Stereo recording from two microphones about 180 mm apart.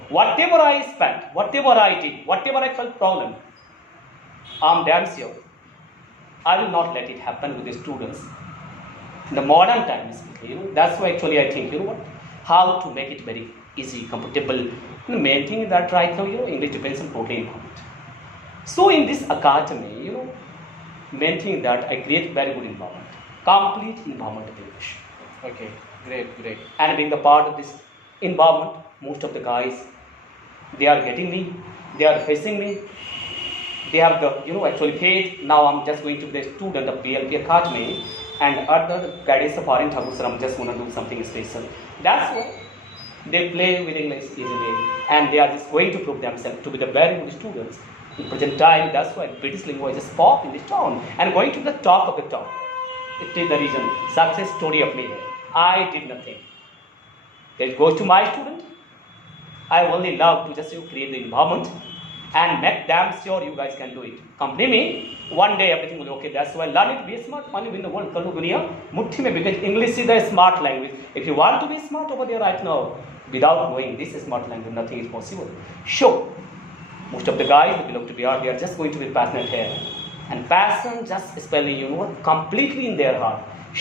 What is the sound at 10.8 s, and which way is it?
A man's voice, 15° left (ahead or behind).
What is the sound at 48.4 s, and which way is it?
A man's voice, 15° left (ahead or behind).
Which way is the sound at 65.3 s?
15° left (ahead or behind).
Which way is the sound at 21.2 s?
20° left (ahead or behind).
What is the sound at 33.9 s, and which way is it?
A man's voice, 15° left (ahead or behind).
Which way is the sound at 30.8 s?
15° left (ahead or behind).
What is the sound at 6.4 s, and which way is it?
A man's voice, 15° left (ahead or behind).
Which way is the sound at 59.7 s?
15° left (ahead or behind).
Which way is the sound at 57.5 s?
20° left (ahead or behind).